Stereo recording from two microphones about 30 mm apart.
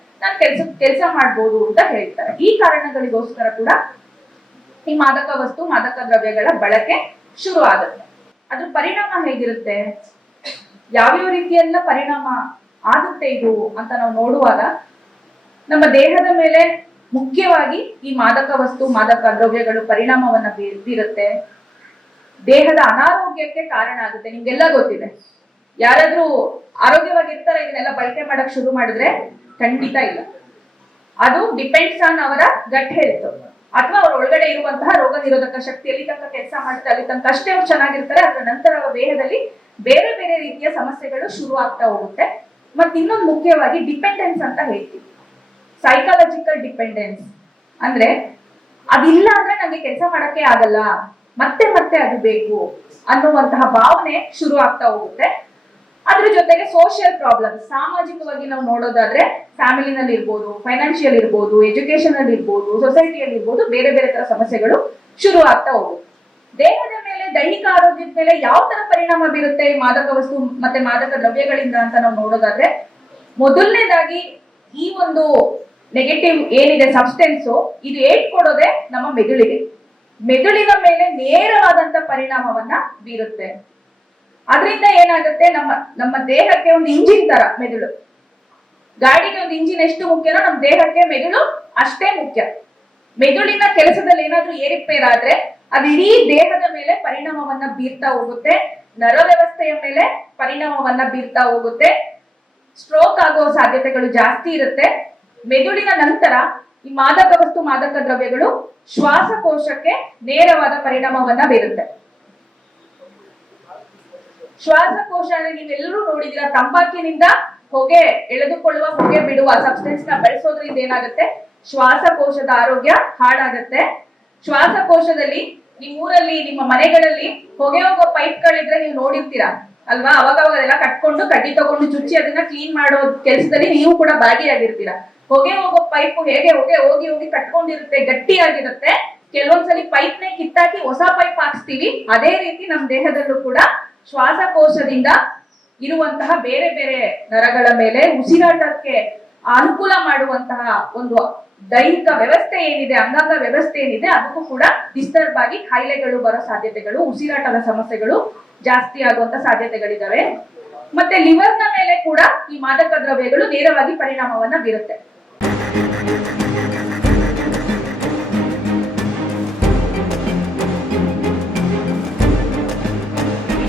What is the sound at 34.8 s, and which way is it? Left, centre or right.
A woman's voice, centre.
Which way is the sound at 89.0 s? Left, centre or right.
Centre.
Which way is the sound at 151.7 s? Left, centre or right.
Centre.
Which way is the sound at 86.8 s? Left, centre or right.
Centre.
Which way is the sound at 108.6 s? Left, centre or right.
Centre.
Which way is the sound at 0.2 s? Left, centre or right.
Centre.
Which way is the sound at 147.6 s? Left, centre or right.
Centre.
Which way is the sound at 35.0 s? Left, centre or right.
Centre.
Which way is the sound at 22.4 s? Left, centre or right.
Centre.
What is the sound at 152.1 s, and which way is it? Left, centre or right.
A woman's voice, centre.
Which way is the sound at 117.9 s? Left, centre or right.
Centre.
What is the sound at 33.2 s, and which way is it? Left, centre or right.
A woman's voice, centre.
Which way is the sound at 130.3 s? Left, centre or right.
Centre.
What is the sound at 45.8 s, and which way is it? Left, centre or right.
A woman's voice, centre.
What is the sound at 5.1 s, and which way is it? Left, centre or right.
A woman's voice, centre.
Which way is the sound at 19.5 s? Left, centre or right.
Centre.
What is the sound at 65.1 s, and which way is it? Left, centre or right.
A woman's voice, centre.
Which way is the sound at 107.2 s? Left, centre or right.
Left.